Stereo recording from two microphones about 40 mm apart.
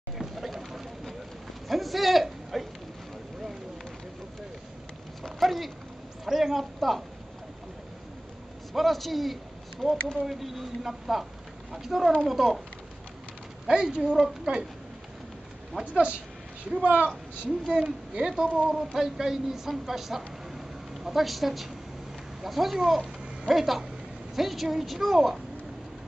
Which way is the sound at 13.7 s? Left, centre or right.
Centre.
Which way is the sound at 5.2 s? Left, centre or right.
Centre.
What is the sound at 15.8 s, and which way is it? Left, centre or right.
Speech, centre.